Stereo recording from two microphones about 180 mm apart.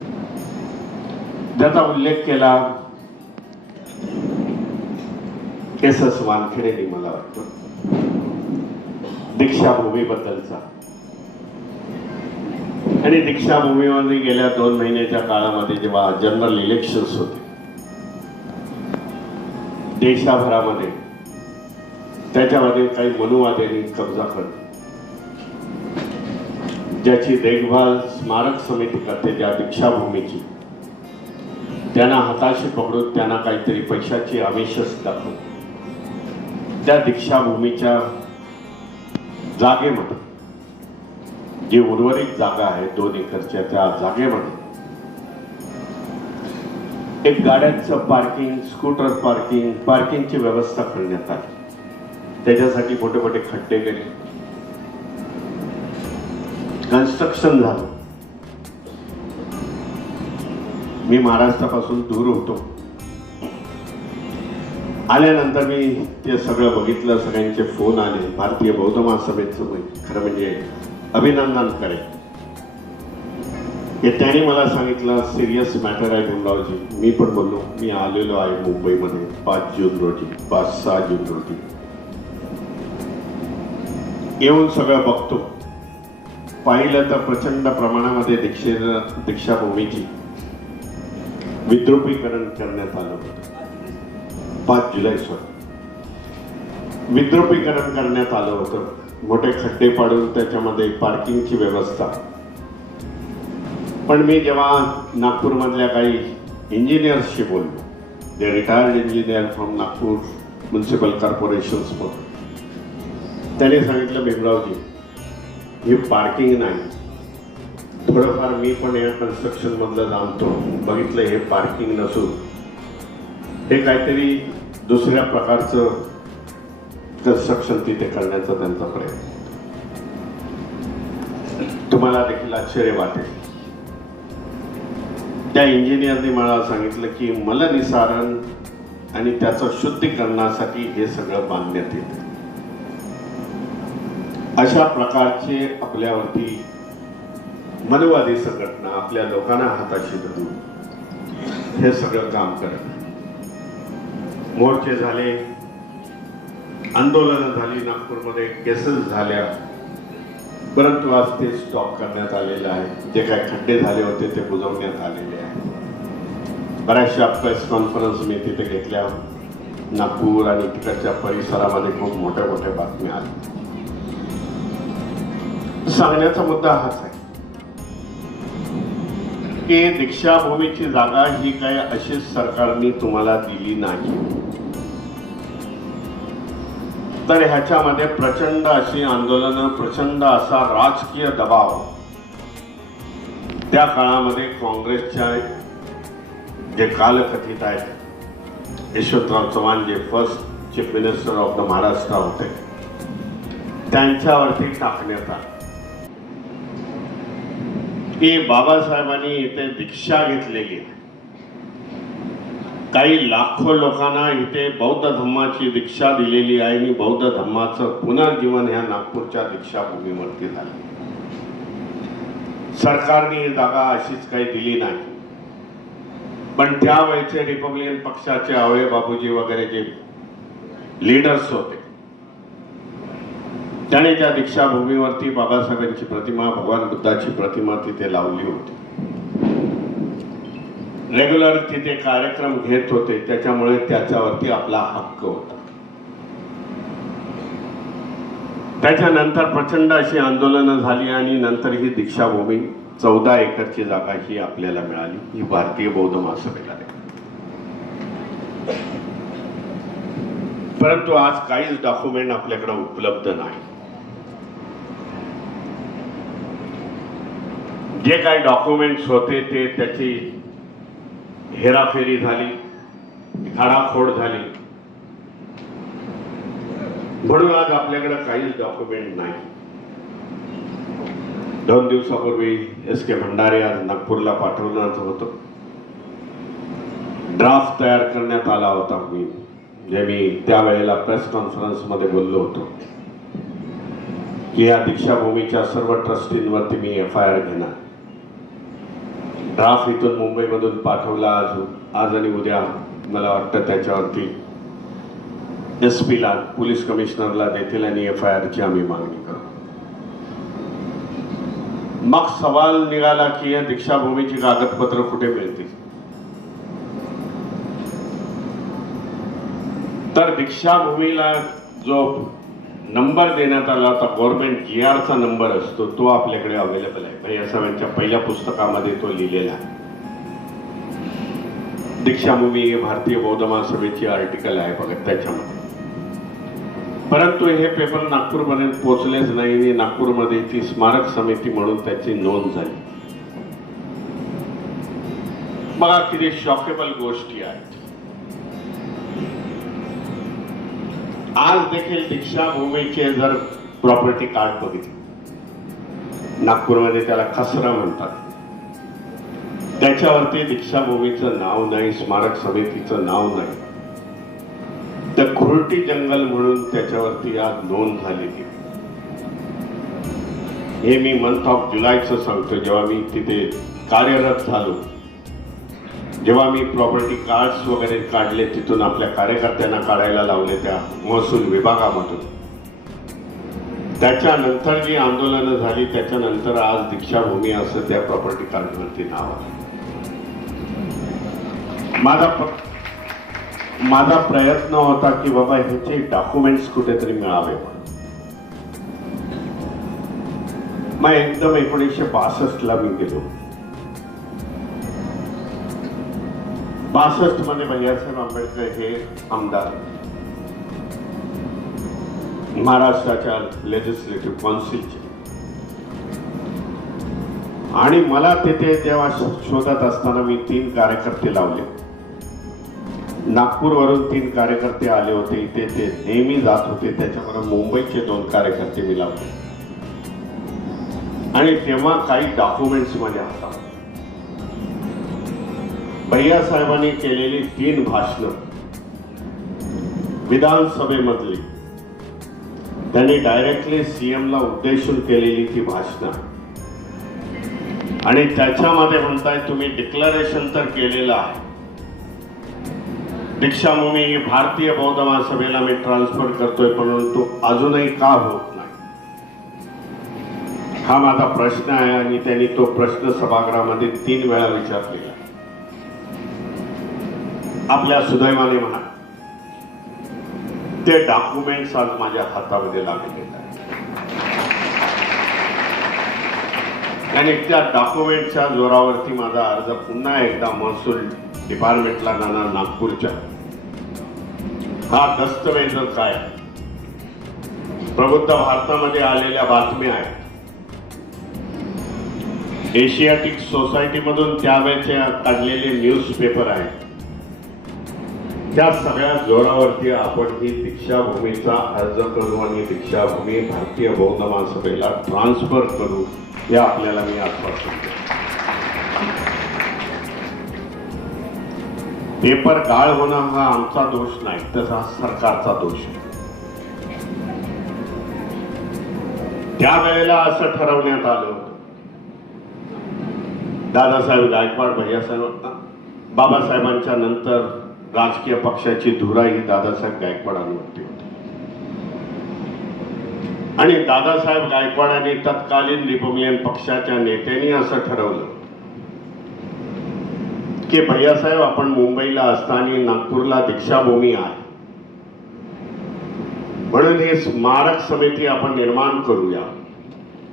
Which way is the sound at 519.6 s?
30° left (ahead or behind).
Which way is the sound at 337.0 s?
25° left (ahead or behind).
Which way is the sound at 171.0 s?
35° left (ahead or behind).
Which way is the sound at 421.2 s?
35° left (ahead or behind).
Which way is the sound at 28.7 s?
35° left (ahead or behind).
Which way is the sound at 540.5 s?
20° left (ahead or behind).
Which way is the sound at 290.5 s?
30° left (ahead or behind).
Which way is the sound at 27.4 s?
45° left (ahead or behind).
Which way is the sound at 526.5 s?
30° left (ahead or behind).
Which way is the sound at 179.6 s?
30° left (ahead or behind).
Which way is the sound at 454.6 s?
30° left (ahead or behind).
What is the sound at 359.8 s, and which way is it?
A man's voice, 30° left (ahead or behind).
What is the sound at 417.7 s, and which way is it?
A man's voice, 35° left (ahead or behind).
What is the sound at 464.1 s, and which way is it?
A man's voice, 20° left (ahead or behind).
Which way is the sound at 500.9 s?
55° left (ahead or behind).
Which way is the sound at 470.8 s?
20° left (ahead or behind).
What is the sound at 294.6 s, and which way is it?
A man's voice, 35° left (ahead or behind).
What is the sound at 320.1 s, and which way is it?
A man's voice, 30° left (ahead or behind).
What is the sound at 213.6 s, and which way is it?
Speech, 25° left (ahead or behind).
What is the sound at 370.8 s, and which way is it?
A man's voice, 30° left (ahead or behind).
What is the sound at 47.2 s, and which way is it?
A man's voice, 35° left (ahead or behind).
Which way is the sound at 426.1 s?
35° left (ahead or behind).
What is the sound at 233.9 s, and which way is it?
A man's voice, 25° left (ahead or behind).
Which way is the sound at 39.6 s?
35° left (ahead or behind).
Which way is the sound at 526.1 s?
30° left (ahead or behind).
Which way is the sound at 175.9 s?
25° left (ahead or behind).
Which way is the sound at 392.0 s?
25° left (ahead or behind).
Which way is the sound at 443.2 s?
35° left (ahead or behind).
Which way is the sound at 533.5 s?
30° left (ahead or behind).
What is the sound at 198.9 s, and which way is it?
Speech, 20° left (ahead or behind).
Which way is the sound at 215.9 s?
25° left (ahead or behind).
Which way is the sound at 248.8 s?
10° left (ahead or behind).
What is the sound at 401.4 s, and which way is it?
A man's voice, 35° left (ahead or behind).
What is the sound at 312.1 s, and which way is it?
A man's voice, 30° left (ahead or behind).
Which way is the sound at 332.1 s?
25° left (ahead or behind).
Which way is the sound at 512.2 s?
25° left (ahead or behind).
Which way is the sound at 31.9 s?
30° left (ahead or behind).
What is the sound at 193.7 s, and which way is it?
Speech, 25° left (ahead or behind).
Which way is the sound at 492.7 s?
35° left (ahead or behind).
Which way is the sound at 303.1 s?
25° left (ahead or behind).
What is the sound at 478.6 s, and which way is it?
A man's voice, 20° left (ahead or behind).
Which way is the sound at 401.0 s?
35° left (ahead or behind).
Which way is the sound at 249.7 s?
Centre (ahead or behind).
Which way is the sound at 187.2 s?
35° left (ahead or behind).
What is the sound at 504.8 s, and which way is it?
A man's voice, 35° left (ahead or behind).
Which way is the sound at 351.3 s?
30° left (ahead or behind).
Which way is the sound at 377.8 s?
35° left (ahead or behind).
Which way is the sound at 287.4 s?
30° left (ahead or behind).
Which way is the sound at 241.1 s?
30° left (ahead or behind).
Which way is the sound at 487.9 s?
20° left (ahead or behind).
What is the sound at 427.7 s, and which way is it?
A man's voice, 35° left (ahead or behind).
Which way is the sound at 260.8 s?
55° right (ahead or behind).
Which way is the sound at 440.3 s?
35° left (ahead or behind).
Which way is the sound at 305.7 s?
35° left (ahead or behind).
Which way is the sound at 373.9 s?
30° left (ahead or behind).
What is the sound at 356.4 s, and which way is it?
A man's voice, 30° left (ahead or behind).